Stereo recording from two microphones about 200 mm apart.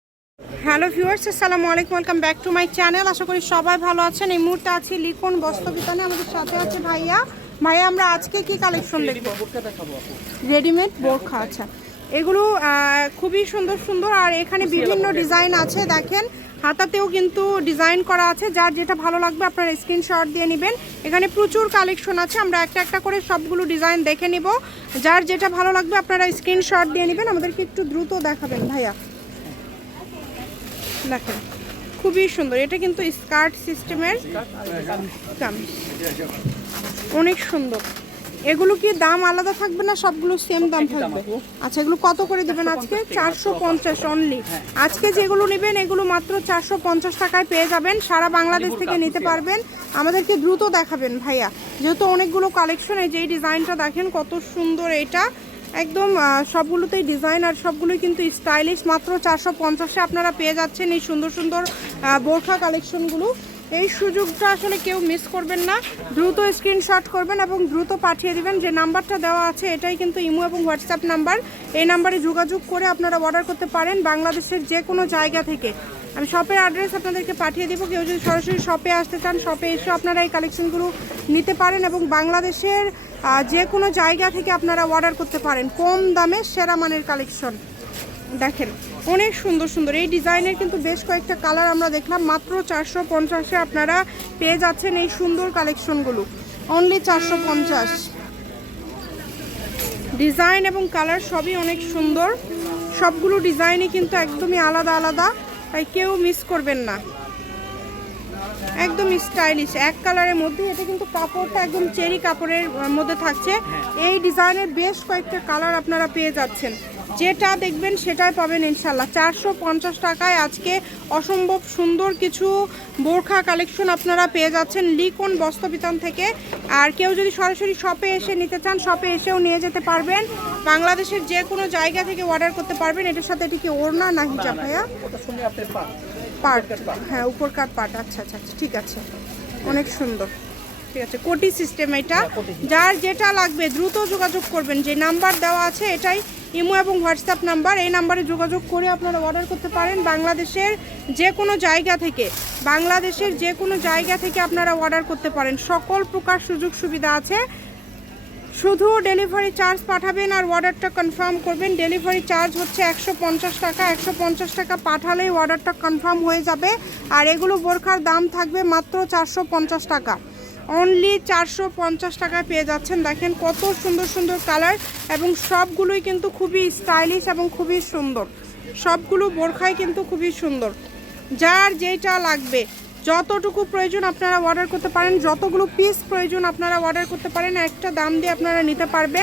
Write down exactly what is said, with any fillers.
Hello viewers, আসসালামু আলাইকুম, welcome back to my channel. আশা করি সবাই ভালো আছেন। এই মুহূর্তে আছি লিখন বস্ত্রবিতানে, আমাদের সাথে আছে ভাইয়া। ভাইয়া, আমরা আজকে কি কালেকশন দেখব? রেডিমেড বোরখা। আচ্ছা, এগুলো খুবই সুন্দর সুন্দর, আর এখানে বিভিন্ন ডিজাইন আছে। দেখেন, হাতাতেও কিন্তু ডিজাইন করা আছে। যার যেটা ভালো লাগবে আপনারা স্ক্রিনশট দিয়ে নেবেন। এখানে প্রচুর কালেকশন আছে, আমরা একটা একটা করে সবগুলো ডিজাইন দেখে নিব। যার যেটা ভালো লাগবে আপনারা স্ক্রিনশট দিয়ে নেবেন। আমাদেরকে একটু দ্রুত দেখাবেন ভাইয়া। দেখেন, খুবই সুন্দর। এটা কিন্তু স্কার্ট সিস্টেমের কামিজ, অনেক সুন্দর। এগুলো কি দাম আলাদা থাকবে না সবগুলো সেম দাম থাকবে? আচ্ছা, এগুলো কত করে দেবেন আজকে? চারশো পঞ্চাশ অনলি। আজকে যেগুলো নেবেন এগুলো মাত্র চারশো পঞ্চাশ টাকায় পেয়ে যাবেন। সারা বাংলাদেশ থেকে নিতে পারবেন। আমাদেরকে দ্রুত দেখাবেন ভাইয়া, যেহেতু অনেকগুলো কালেকশন। এই যে এই ডিজাইনটা দেখেন কত সুন্দর। এটা একদম সবগুলোতেই ডিজাইন, আর সবগুলোই কিন্তু স্টাইলিশ। মাত্র চারশো পঞ্চাশে আপনারা পেয়ে যাচ্ছেন এই সুন্দর সুন্দর বোরখা কালেকশনগুলো। এই সুযোগটা আসলে কেউ মিস করবেন না। দ্রুত স্ক্রিনশট করবেন এবং দ্রুত পাঠিয়ে দিবেন। যে নাম্বারটা দেওয়া আছে এটাই কিন্তু ইমো এবং হোয়াটসঅ্যাপ নাম্বার। এই নাম্বারে যোগাযোগ করে আপনারা অর্ডার করতে পারেন বাংলাদেশের যে কোনো জায়গা থেকে। আমি শপের অ্যাড্রেস আপনাদেরকে পাঠিয়ে দিব। কেউ যদি সরাসরি শপে আসতে চান, শপে এসে আপনারা এই কালেকশনগুলো নিতে পারেন এবং বাংলাদেশের যে কোনো জায়গা থেকে আপনারা অর্ডার করতে পারেন। কম দামে সেরা মানের কালেকশন। দেখেন, অনেক সুন্দর সুন্দর এই ডিজাইনের কিন্তু বেশ কয়েকটা কালার আমরা দেখলাম। মাত্র চারশো পঞ্চাশে আপনারা পেয়ে যাচ্ছেন এই সুন্দর কালেকশনগুলো, অনলি চারশো পঞ্চাশ। ডিজাইন এবং কালার সবই অনেক সুন্দর। সবগুলো ডিজাইনই কিন্তু একদমই আলাদা আলাদা, তাই কেউ মিস করবেন না। একদম স্টাইলিশ এক কালারের মধ্যে। এটা কিন্তু কাপড়টা একদম চেরি কাপড়ের মধ্যে থাকছে। এই ডিজাইনের বেশ কয়েকটা কালার আপনারা পেয়ে যাচ্ছেন। যেটা দেখবেন সেটাই পাবেন ইনশাল্লাহ। চারশো পঞ্চাশ টাকায় আজকে অসম্ভব সুন্দর কিছু বোরখা কালেকশন আপনারা পেয়ে যাচ্ছেন লিখন বস্ত্রবিতান থেকে। আর কেউ যদি সরাসরি শপে এসে নিতে চান, শপে এসেও নিয়ে যেতে পারবেন। বাংলাদেশের যে কোনো জায়গা থেকে অর্ডার করতে পারবেন। এটার সাথে এটি কি ওড়না না হিজাব ভাইয়া? পার্ট, হ্যাঁ, উপরকার পার্ট। আচ্ছা আচ্ছা আচ্ছা, ঠিক আছে, অনেক সুন্দর। ঠিক আছে, কোটি সিস্টেম এটা। যার যেটা লাগবে দ্রুত যোগাযোগ করবেন। যে নাম্বার দেওয়া আছে এটাই ইমো এবং হোয়াটসঅ্যাপ নাম্বার। এই নাম্বারে যোগাযোগ করে আপনারা অর্ডার করতে পারেন বাংলাদেশের যে কোনো জায়গা থেকে। বাংলাদেশের যে কোনো জায়গা থেকে আপনারা অর্ডার করতে পারেন। সকল প্রকার সুযোগ সুবিধা আছে। শুধু ডেলিভারি চার্জ পাঠাবেন আর অর্ডারটা কনফার্ম করবেন। ডেলিভারি চার্জ হচ্ছে একশো পঞ্চাশ টাকা। একশো পঞ্চাশ টাকা পাঠালেই অর্ডারটা কনফার্ম হয়ে যাবে। আর এগুলো বোরখার দাম থাকবে মাত্র চারশো পঞ্চাশ টাকা। অনলি চারশো পঞ্চাশ টাকায় পেয়ে যাচ্ছেন। দেখেন কত সুন্দর সুন্দর কালার, এবং সবগুলোই কিন্তু খুবই স্টাইলিশ এবং খুবই সুন্দর। সবগুলো বোরখাই কিন্তু খুবই সুন্দর। যার যেটা লাগবে, যতটুকু প্রয়োজন আপনারা অর্ডার করতে পারেন। যতগুলো পিস প্রয়োজন আপনারা অর্ডার করতে পারেন। একটা দাম দিয়ে আপনারা নিতে পারবেন।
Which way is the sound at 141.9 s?
5° left (ahead or behind).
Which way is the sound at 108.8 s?
5° left (ahead or behind).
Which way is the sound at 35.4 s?
5° left (ahead or behind).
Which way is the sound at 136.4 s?
15° left (ahead or behind).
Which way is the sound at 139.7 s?
15° left (ahead or behind).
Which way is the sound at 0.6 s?
5° right (ahead or behind).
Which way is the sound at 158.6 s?
10° left (ahead or behind).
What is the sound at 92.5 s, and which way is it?
Speech, centre (ahead or behind).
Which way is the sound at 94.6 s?
10° left (ahead or behind).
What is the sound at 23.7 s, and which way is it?
Speech, 5° right (ahead or behind).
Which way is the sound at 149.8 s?
10° left (ahead or behind).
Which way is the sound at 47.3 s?
10° left (ahead or behind).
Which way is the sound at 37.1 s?
5° left (ahead or behind).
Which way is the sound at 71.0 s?
5° left (ahead or behind).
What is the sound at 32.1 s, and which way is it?
Speech, centre (ahead or behind).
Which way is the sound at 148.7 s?
20° left (ahead or behind).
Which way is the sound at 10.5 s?
20° left (ahead or behind).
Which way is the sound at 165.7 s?
15° left (ahead or behind).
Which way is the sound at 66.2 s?
10° left (ahead or behind).